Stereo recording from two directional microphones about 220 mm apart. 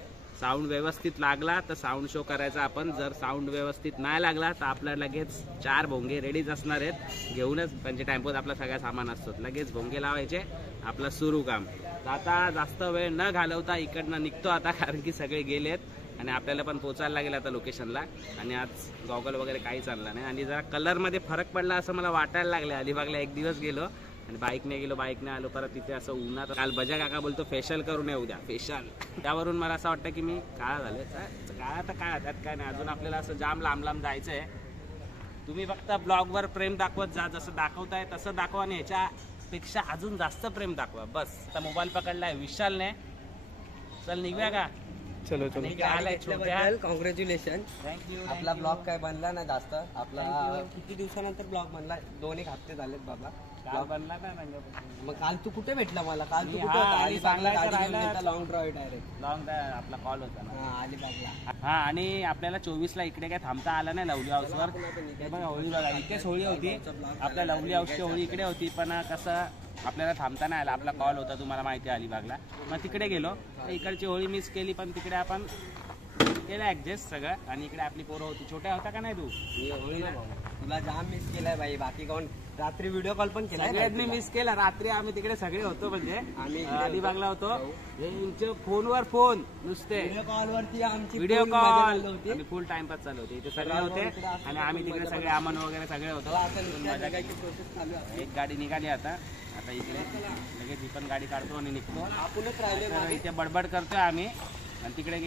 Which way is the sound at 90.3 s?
30° left (ahead or behind).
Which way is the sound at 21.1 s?
Centre (ahead or behind).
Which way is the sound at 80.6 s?
Centre (ahead or behind).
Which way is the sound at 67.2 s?
15° right (ahead or behind).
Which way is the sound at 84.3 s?
15° right (ahead or behind).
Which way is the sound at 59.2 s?
10° right (ahead or behind).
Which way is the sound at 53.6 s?
15° right (ahead or behind).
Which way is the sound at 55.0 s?
25° left (ahead or behind).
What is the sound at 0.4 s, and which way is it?
Speech, 5° right (ahead or behind).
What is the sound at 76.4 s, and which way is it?
Speech, 5° right (ahead or behind).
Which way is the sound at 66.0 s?
35° right (ahead or behind).